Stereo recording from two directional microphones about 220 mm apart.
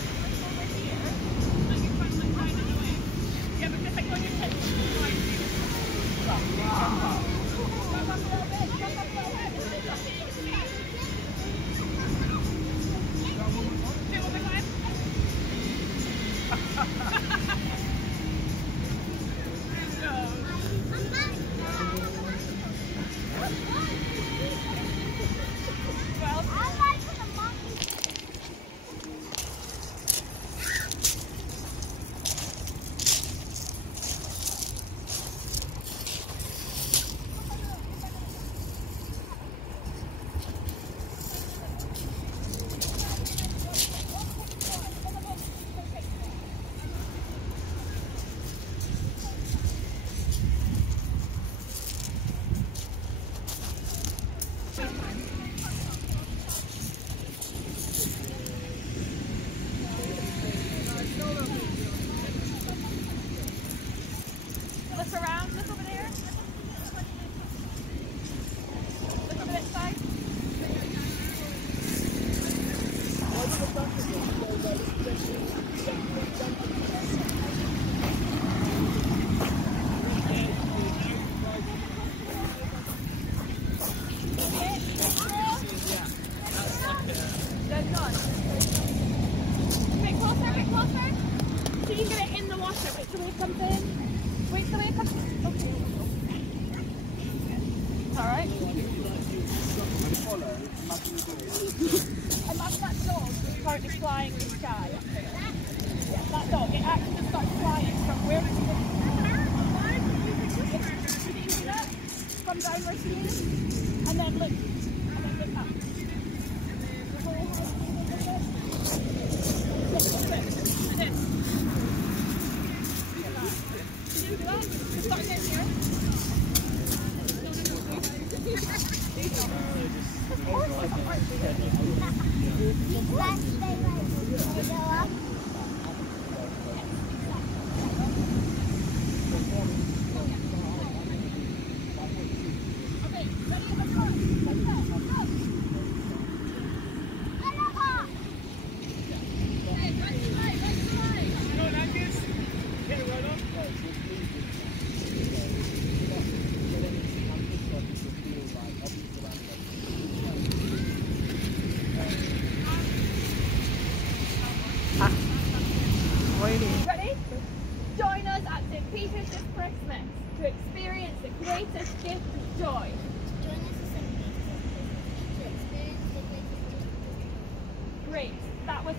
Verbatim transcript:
Flying in the sky. Yeah, that dog, it actually just starts flying from where it's going. Did you see that? From down where she is, and then look, and then look up. Look, look, look, and then. Look at that. Did you do that? Just start getting here. Of course, of course. Ready? Join us at Saint Peter's this Christmas to experience the greatest gift of joy. Join us at Saint Peter's this Christmas to experience the greatest gift of joy. Great. That was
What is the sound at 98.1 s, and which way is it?
Vehicle, 10° right (ahead or behind).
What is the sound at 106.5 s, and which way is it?
Vehicle, 5° left (ahead or behind).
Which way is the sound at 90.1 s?
30° right (ahead or behind).